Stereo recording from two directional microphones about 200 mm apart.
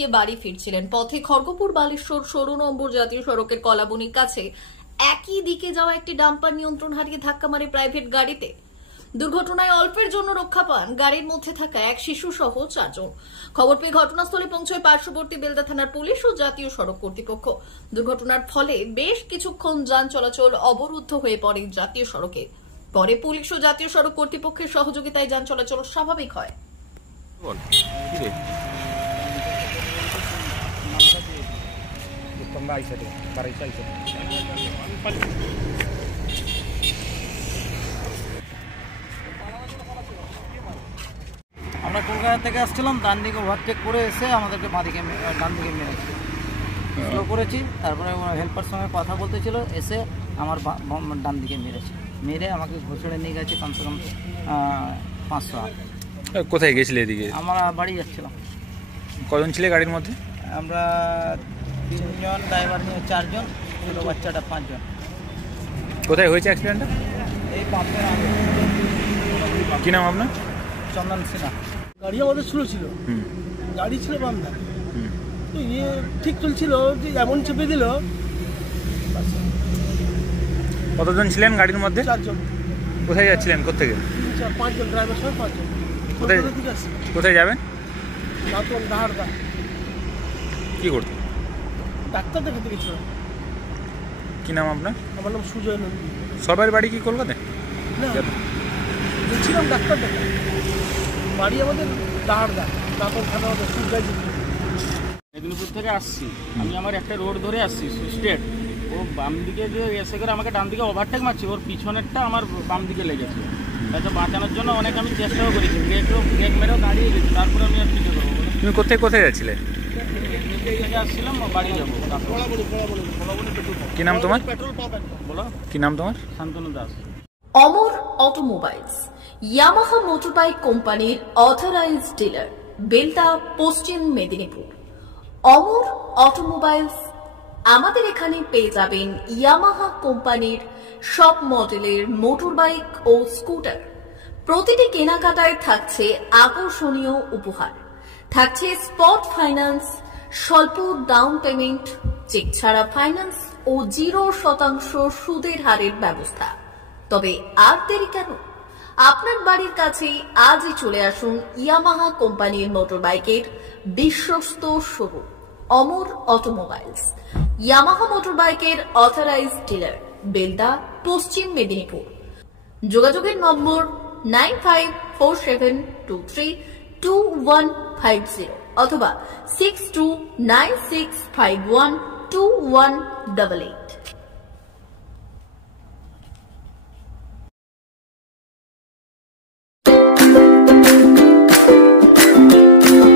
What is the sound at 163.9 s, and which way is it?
A woman's voice, 15° left (ahead or behind).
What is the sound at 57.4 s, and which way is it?
Speech, 25° left (ahead or behind).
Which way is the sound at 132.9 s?
20° left (ahead or behind).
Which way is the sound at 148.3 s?
15° left (ahead or behind).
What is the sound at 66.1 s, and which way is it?
Speech, 10° right (ahead or behind).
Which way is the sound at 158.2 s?
15° left (ahead or behind).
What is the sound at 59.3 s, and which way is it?
Speech, centre (ahead or behind).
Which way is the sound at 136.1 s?
20° left (ahead or behind).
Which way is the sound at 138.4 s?
20° left (ahead or behind).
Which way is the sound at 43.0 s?
30° left (ahead or behind).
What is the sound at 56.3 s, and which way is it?
Speech, 5° left (ahead or behind).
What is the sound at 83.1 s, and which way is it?
Speech, 15° left (ahead or behind).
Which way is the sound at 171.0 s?
15° left (ahead or behind).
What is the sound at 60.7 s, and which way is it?
Speech, 35° left (ahead or behind).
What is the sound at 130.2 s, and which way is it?
A woman's voice, 15° left (ahead or behind).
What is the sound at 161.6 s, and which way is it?
A woman's voice, 15° left (ahead or behind).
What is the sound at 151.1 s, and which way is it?
A woman's voice, 20° left (ahead or behind).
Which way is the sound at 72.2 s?
30° left (ahead or behind).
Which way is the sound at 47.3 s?
30° left (ahead or behind).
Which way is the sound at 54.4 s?
25° left (ahead or behind).